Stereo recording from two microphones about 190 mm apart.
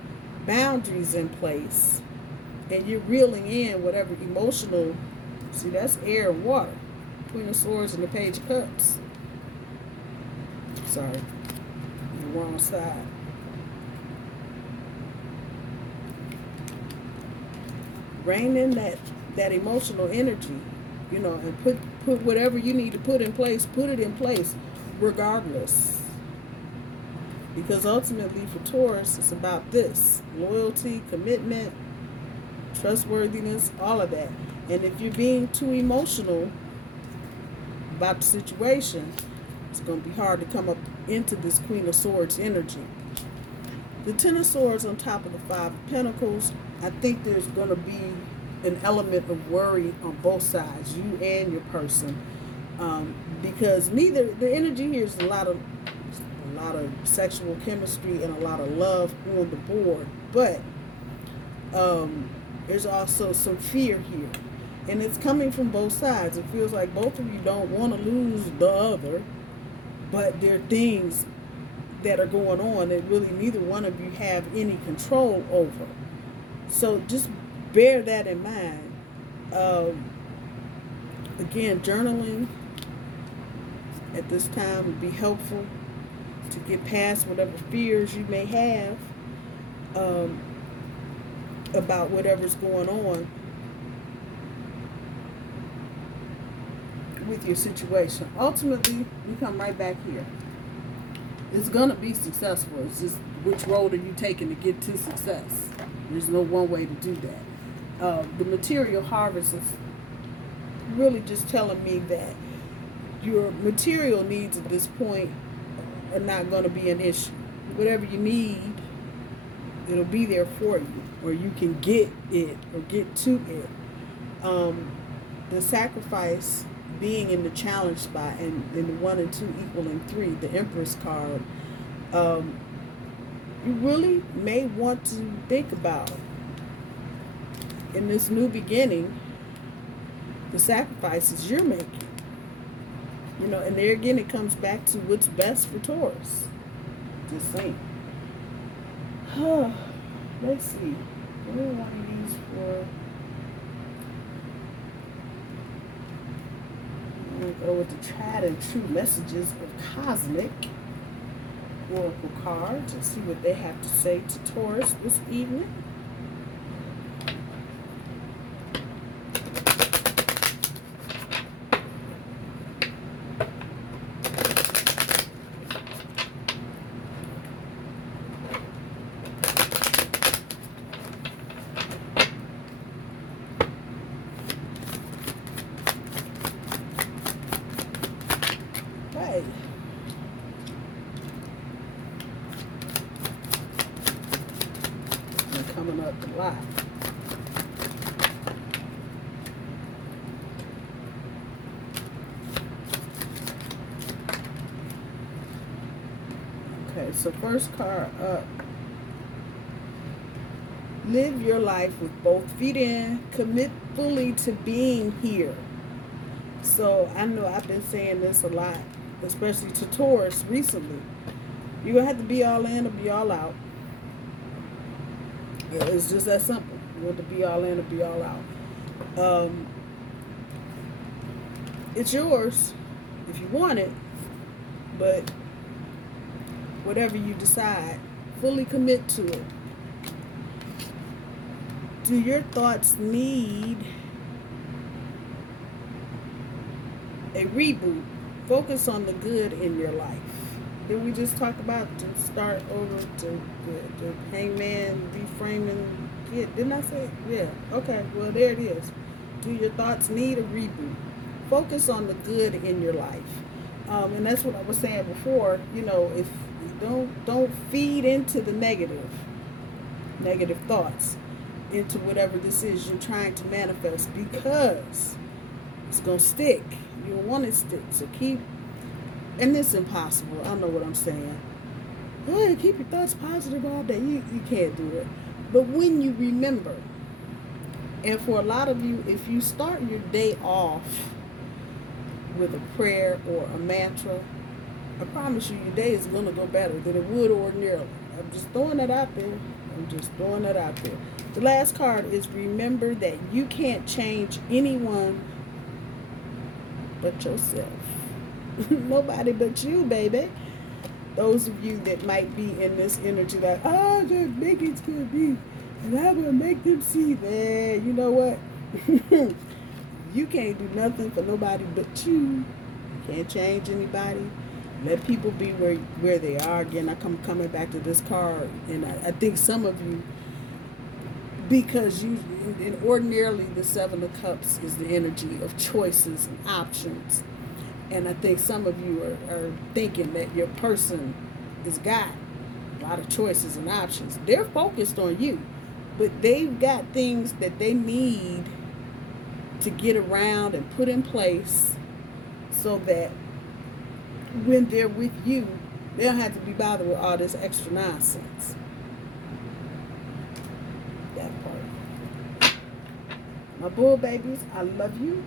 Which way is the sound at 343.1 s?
30° left (ahead or behind).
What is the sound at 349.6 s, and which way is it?
Speech, 30° left (ahead or behind).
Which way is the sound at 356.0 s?
25° left (ahead or behind).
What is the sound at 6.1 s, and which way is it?
Speech, 30° left (ahead or behind).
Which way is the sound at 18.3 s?
30° left (ahead or behind).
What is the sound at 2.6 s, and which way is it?
Speech, 35° left (ahead or behind).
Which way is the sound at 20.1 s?
35° left (ahead or behind).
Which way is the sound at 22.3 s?
35° left (ahead or behind).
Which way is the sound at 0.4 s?
35° left (ahead or behind).